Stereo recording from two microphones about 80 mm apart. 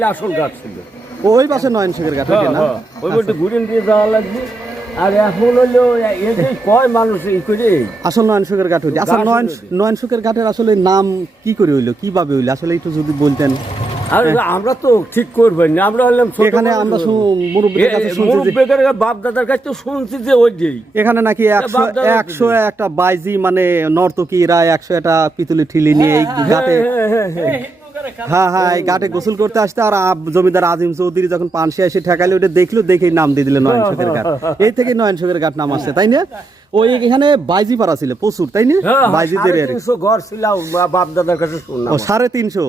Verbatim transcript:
আসল গাছ ছিল ওই পাশে নয়ন শেখের গাছ না ওই বলতে ঘুরেন দিয়ে যাওয়া লাগবে আর এখন হলো এই যে কয় মানুষ এই করে আসল নয়ন শেখের গাছ হইছে আচ্ছা নয়ন নয়ন শেখের গাছের আসলে নাম কি করে হইলো কিভাবে হইলো আসলে একটু যদি বলতেন আর আমরা তো ঠিক করবেন না আমরা হলাম এখানে আমরা মুরব্বিদের কাছে শুনছি মুরব্বিদের বাপ দাদার কাছে তো শুনছি যে ওই যেই এখানে নাকি একশো একশো একটা বাইজি মানে নর্তকীরা একশো একটা পিতলি ঠিলি নিয়ে এই ঘাটে হ্যাঁ হ্যাঁ এই ঘাটে গোসল করতে আসতে আর জমিদার আজিম চৌধুরী যখন পানসি এসে ঠেকাইলে ওটা দেখলো দেখেই নাম দিয়ে দিলেন নয়ন শেখের ঘাট এই থেকে নয়ন শেখের ঘাট নাম আসছে তাই না ওই এখানে বাইজি পাড়া ছিল প্রচুর তাই না বাইজিদের ঘর ছিল বাপ দাদার কাছে শুনলাম সাড়ে তিনশো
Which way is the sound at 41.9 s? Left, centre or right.
Right.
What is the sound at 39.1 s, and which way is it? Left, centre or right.
Speech, right.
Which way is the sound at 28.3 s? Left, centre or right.
Right.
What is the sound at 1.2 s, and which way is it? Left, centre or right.
Speech, right.